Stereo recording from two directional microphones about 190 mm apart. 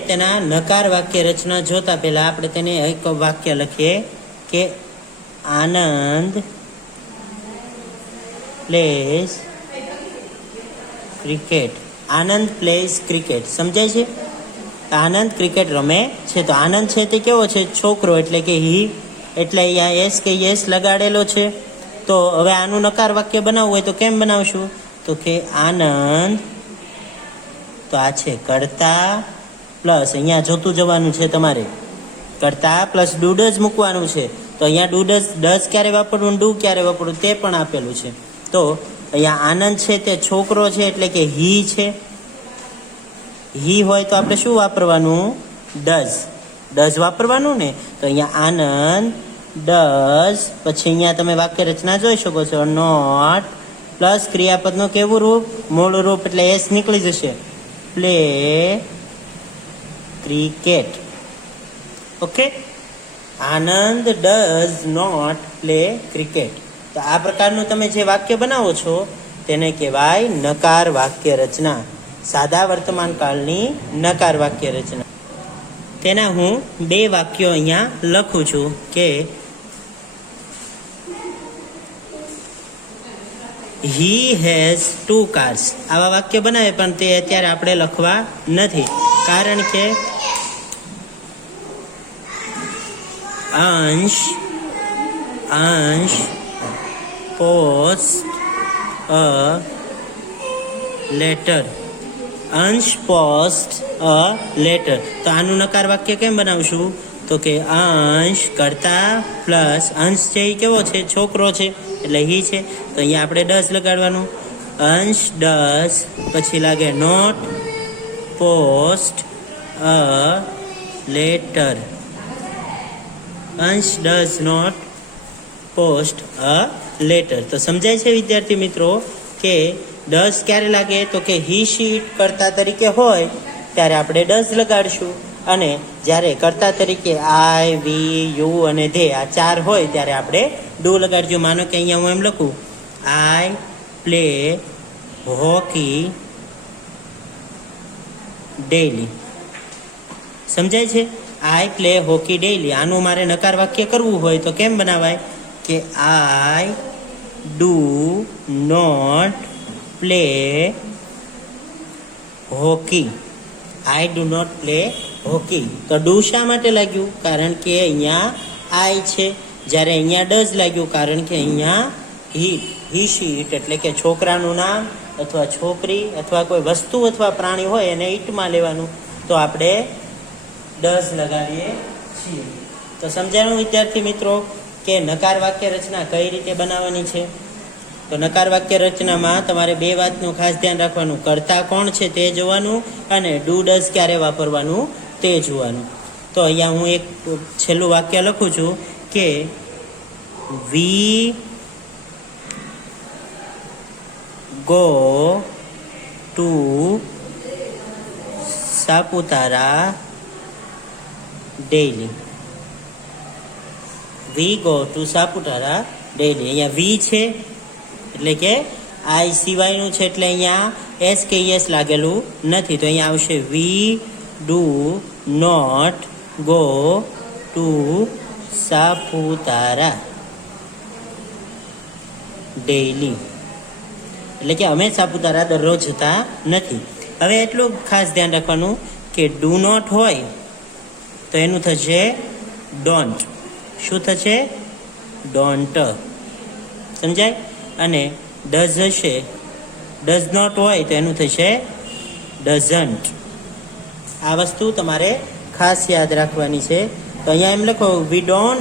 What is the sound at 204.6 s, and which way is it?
Speech, 45° left (ahead or behind).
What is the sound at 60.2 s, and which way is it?
Speech, 20° left (ahead or behind).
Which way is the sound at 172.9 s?
15° left (ahead or behind).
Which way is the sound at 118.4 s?
45° left (ahead or behind).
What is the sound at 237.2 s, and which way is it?
Speech, 40° left (ahead or behind).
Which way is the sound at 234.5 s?
30° left (ahead or behind).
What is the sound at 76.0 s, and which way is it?
Speech, 35° left (ahead or behind).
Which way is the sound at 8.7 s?
30° left (ahead or behind).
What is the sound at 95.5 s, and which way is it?
Speech, 55° left (ahead or behind).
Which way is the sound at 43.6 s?
25° left (ahead or behind).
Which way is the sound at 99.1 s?
50° left (ahead or behind).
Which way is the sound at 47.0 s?
20° left (ahead or behind).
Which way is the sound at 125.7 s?
45° left (ahead or behind).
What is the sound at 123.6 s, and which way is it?
Speech, 50° left (ahead or behind).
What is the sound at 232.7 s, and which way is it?
Speech, 30° left (ahead or behind).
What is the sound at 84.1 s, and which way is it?
Speech, 45° left (ahead or behind).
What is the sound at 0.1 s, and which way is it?
Speech, 35° left (ahead or behind).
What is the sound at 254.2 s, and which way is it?
A woman's voice, 30° left (ahead or behind).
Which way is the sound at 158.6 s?
40° left (ahead or behind).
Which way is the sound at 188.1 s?
25° left (ahead or behind).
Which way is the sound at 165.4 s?
20° left (ahead or behind).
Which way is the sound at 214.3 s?
30° left (ahead or behind).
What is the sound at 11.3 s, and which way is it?
Speech, 30° left (ahead or behind).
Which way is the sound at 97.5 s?
55° left (ahead or behind).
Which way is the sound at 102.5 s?
40° left (ahead or behind).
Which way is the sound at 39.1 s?
20° left (ahead or behind).